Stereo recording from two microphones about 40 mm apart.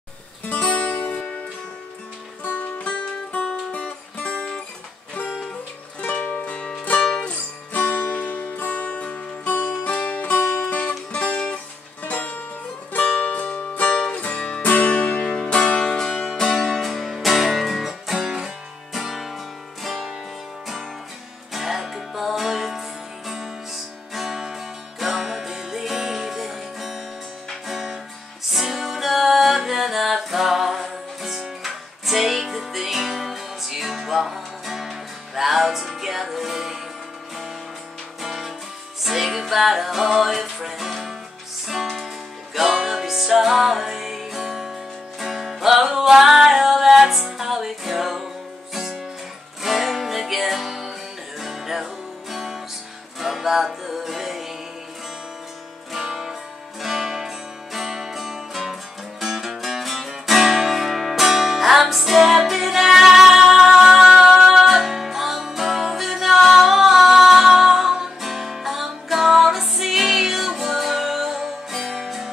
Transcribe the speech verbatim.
Take the things you want, clouds of gathering. Say goodbye to all your friends, they're gonna be sorry. For a while that's how it goes. Then again, who knows about the rain? I'm stepping out, I'm moving on, I'm gonna see the world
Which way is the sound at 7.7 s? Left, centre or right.
Left.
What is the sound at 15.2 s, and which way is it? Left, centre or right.
Music, centre.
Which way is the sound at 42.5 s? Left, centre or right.
Centre.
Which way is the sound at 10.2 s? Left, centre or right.
Left.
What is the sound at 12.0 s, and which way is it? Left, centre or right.
Music, left.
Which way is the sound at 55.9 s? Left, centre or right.
Centre.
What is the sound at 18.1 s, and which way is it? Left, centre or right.
Music, centre.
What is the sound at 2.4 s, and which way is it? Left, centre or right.
Music, left.